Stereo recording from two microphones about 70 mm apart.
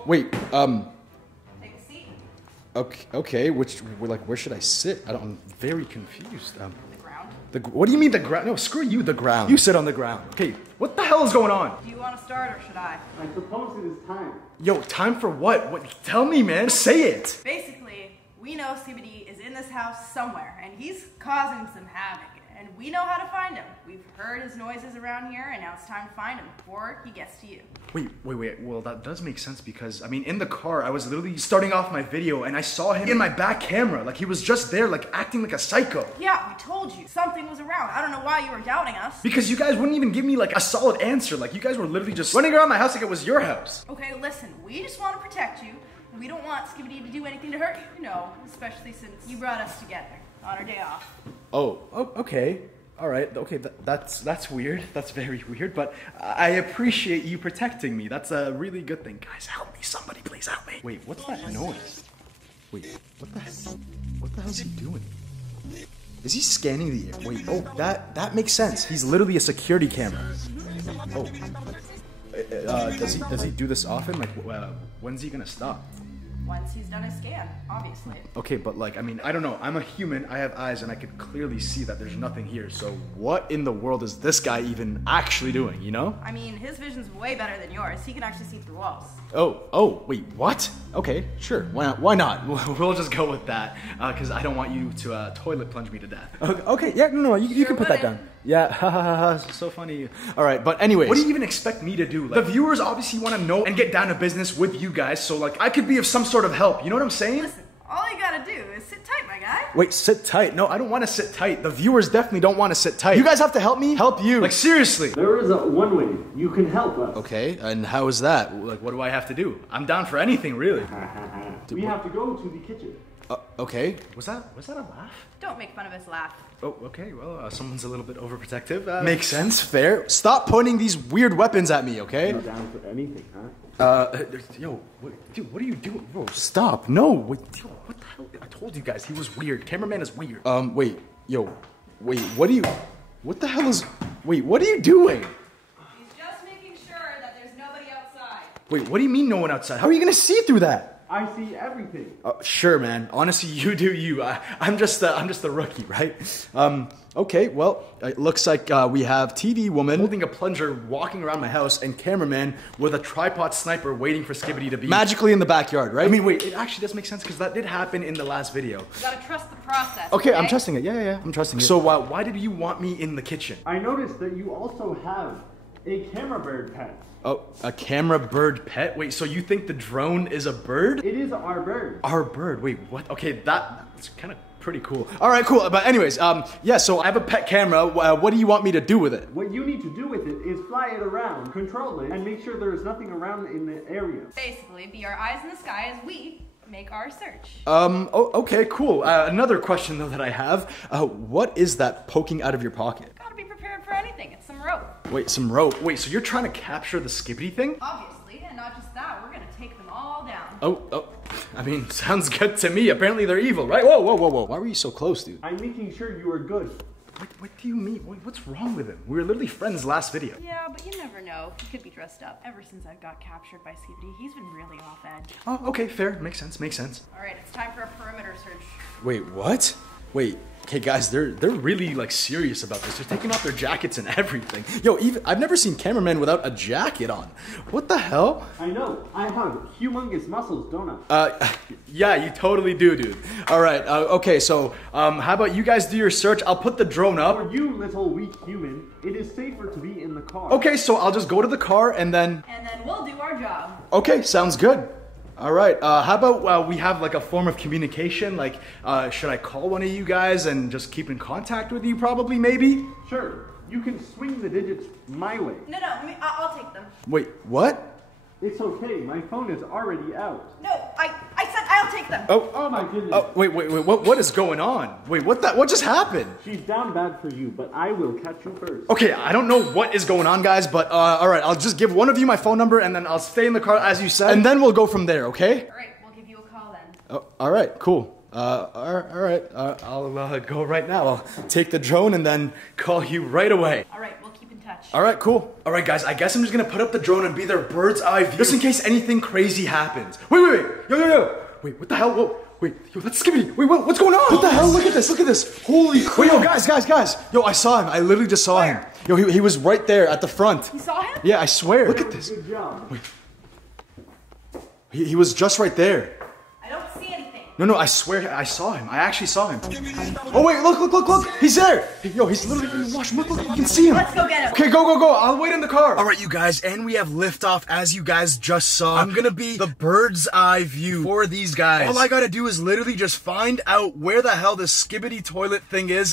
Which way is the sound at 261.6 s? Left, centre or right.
Left.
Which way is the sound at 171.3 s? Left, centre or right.
Centre.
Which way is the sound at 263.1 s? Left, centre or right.
Centre.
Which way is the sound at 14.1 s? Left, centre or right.
Centre.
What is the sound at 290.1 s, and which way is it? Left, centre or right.
A man's voice, centre.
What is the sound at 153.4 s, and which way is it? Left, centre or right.
A man's voice, centre.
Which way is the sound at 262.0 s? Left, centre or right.
Centre.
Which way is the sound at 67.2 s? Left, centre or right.
Centre.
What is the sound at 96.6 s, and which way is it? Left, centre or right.
Speech, left.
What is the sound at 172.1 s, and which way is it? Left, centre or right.
A man's voice, centre.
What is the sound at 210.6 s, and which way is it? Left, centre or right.
Speech, centre.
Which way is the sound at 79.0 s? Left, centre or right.
Centre.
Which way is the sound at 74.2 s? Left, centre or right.
Centre.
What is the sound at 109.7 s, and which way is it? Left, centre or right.
Speech, left.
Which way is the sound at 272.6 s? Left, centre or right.
Centre.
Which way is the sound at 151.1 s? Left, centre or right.
Centre.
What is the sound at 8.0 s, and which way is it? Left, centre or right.
A man's voice, centre.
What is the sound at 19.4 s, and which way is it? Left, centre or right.
A woman's voice, centre.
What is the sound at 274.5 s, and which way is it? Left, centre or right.
A man's voice, centre.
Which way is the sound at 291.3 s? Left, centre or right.
Right.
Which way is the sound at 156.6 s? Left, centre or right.
Centre.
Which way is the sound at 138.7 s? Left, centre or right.
Centre.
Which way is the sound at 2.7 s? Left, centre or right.
Centre.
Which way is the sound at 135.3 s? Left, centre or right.
Centre.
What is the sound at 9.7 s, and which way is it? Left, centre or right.
Speech, left.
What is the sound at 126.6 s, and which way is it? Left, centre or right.
Speech, centre.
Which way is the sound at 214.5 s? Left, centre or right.
Centre.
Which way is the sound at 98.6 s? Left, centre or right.
Right.